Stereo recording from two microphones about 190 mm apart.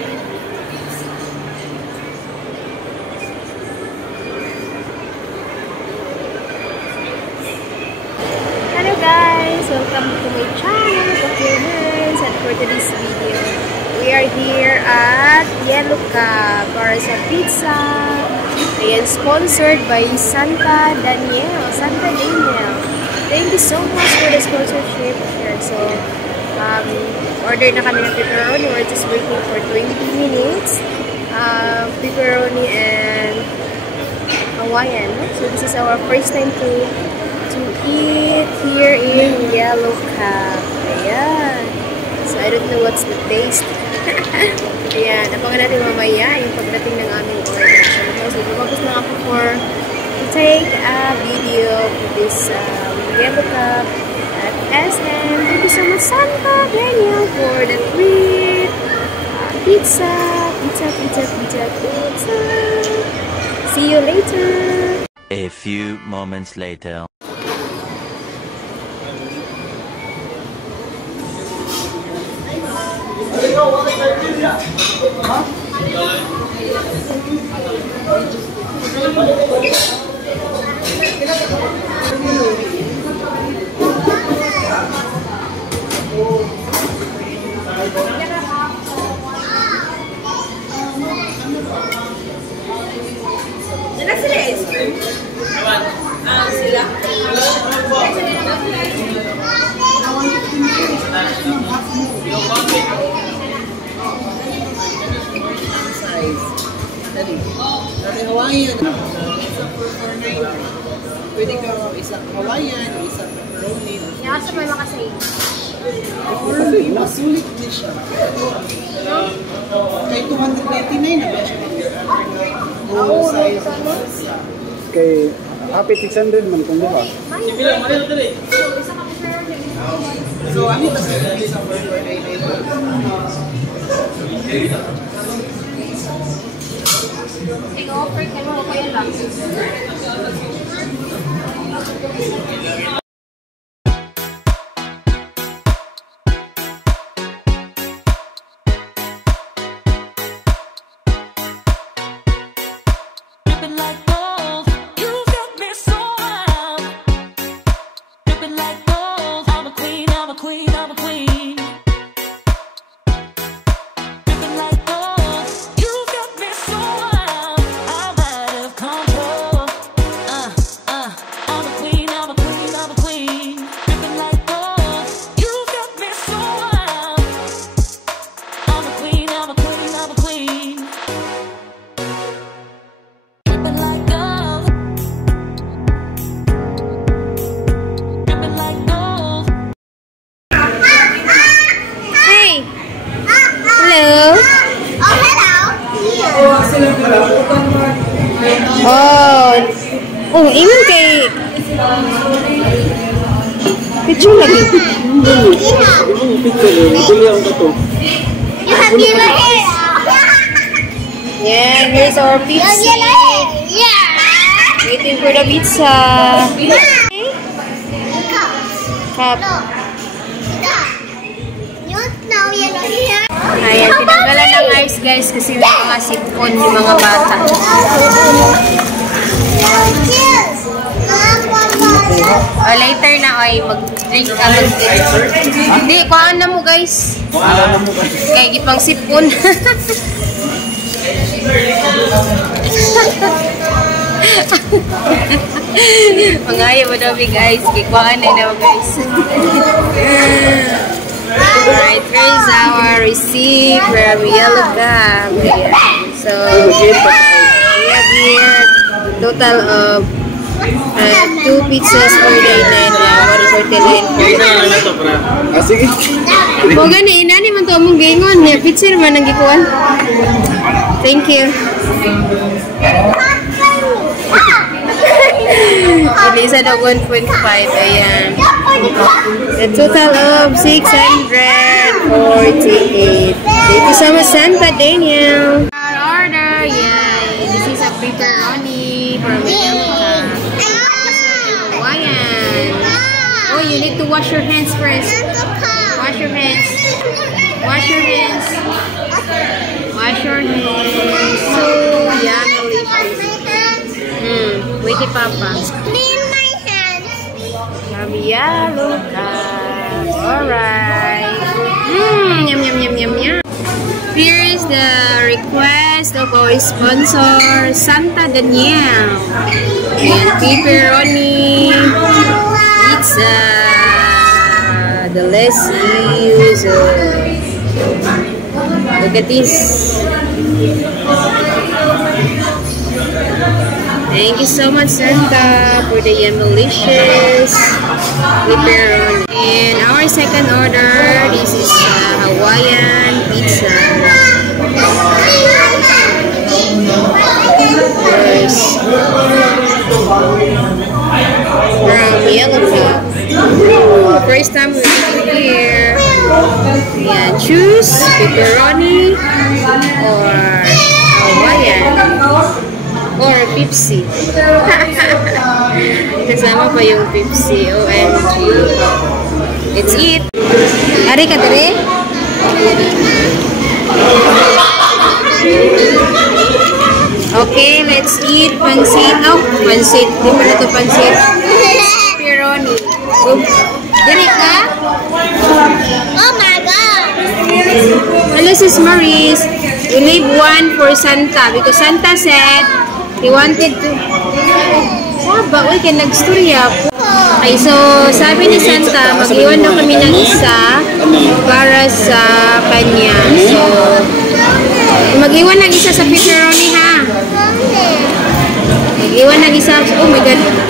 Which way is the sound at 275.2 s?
15° left (ahead or behind).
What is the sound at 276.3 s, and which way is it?
A child's voice, 15° left (ahead or behind).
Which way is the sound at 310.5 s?
15° left (ahead or behind).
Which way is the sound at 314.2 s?
45° right (ahead or behind).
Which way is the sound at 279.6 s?
10° left (ahead or behind).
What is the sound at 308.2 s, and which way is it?
Speech, 15° left (ahead or behind).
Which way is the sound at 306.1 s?
45° right (ahead or behind).